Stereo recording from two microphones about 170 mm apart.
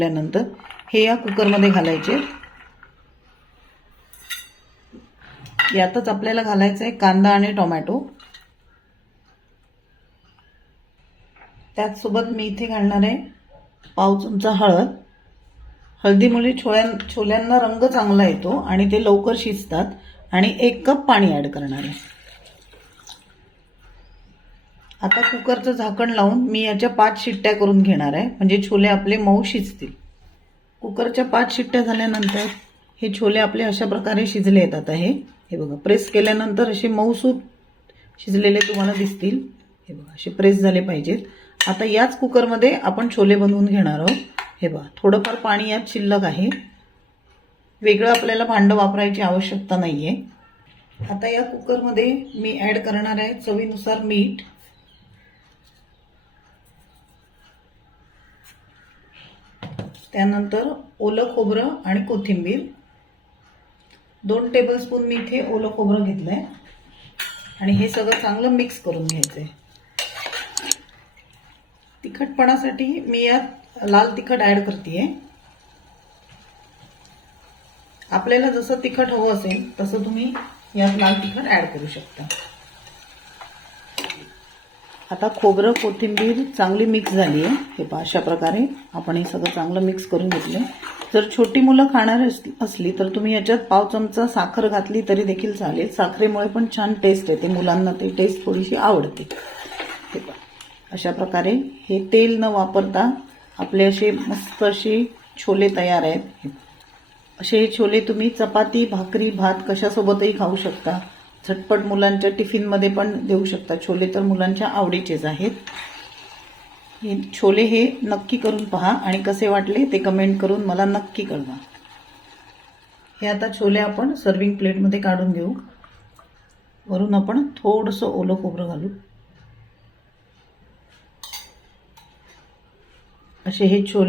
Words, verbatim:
त्यानंतर हे या कुकरमध्ये घालायचे. यातच आपल्याला घालायचं आहे कांदा आणि टोमॅटो. त्याचसोबत मी इथे घालणार आहे पाव चमचा हळद. हळदीमुळे छोळ्यां छोल्यांना रंग चांगला येतो आणि ते लवकर शिजतात. आणि एक कप पाणी ॲड करणार आहे. आता कुकरचं झाकण लावून मी याच्या पाच शिट्ट्या करून घेणार आहे, म्हणजे छोले आपले मऊ शिजतील. कुकरच्या पाच शिट्ट्या झाल्यानंतर हे छोले आपले अशा प्रकारे शिजले येतात आहे. हे बघा, प्रेस केल्यानंतर असे मऊसूत शिजलेले तुम्हाला दिसतील. हे बघा, असे प्रेस झाले पाहिजेत. आता याच कुकरमध्ये आपण छोले बनवून घेणार आहोत. हे बघा, थोडंफार पाणी यात शिल्लक आहे. वेगळं आपल्याला भांडं वापरायची आवश्यकता नाही आहे. आता या कुकरमध्ये मी ॲड करणार आहे चवीनुसार मीठ. त्यानंतर ओलं खोबरं आणि कोथिंबीर. दोन टेबलस्पून मी इथे ओलं खोबरं घेतलं आहे आणि हे सगळं चांगलं मिक्स करून घ्यायचं आहे. तिखटपणासाठी मी यात लाल तिखट ॲड करते आहे. आपल्याला जसं तिखट हवं असेल तसं तुम्ही यात लाल तिखट ॲड करू शकता. आता खोबरं कोथिंबीर चांगली मिक्स झाली आहे. हे पहा, अशा प्रकारे आपण हे सगळं चांगलं मिक्स करून घेतलं. जर छोटी मुलं खाणार असली तर तुम्ही याच्यात पाव चमचा साखर घातली तरी देखील चालेल. साखरेमुळे पण छान टेस्ट येते, मुलांना ते टेस्ट थोडीशी आवडते. हे पहा, अशा प्रकारे हे तेल न वापरता आपले असे मस्त असे छोले तयार आहेत. असे हे छोले तुम्ही चपाती भाकरी भात कशासोबतही खाऊ शकता. झटपट मुलांच्या टिफिनमध्ये पण देऊ शकता. छोले तर मुलांच्या आवडीचेच आहेत. हे छोले हे नक्की करून पहा आणि कसे वाटले ते कमेंट करून मला नक्की कळवा. हे आता छोले आपण सर्विंग प्लेटमध्ये काढून घेऊ. वरून आपण थोडंसं ओलं खोबरं घालू. असे हे छोले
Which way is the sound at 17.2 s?
20° left (ahead or behind).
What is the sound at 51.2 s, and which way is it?
Speech, 65° left (ahead or behind).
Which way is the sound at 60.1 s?
70° left (ahead or behind).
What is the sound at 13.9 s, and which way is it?
Speech, 5° right (ahead or behind).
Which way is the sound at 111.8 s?
15° right (ahead or behind).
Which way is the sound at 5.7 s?
10° left (ahead or behind).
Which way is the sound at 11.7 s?
10° left (ahead or behind).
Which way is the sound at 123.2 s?
20° left (ahead or behind).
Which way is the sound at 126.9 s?
Centre (ahead or behind).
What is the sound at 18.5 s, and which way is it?
Speech, 5° left (ahead or behind).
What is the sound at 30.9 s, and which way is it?
Speech, 10° left (ahead or behind).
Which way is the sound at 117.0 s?
Centre (ahead or behind).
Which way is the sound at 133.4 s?
15° left (ahead or behind).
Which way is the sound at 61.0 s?
55° left (ahead or behind).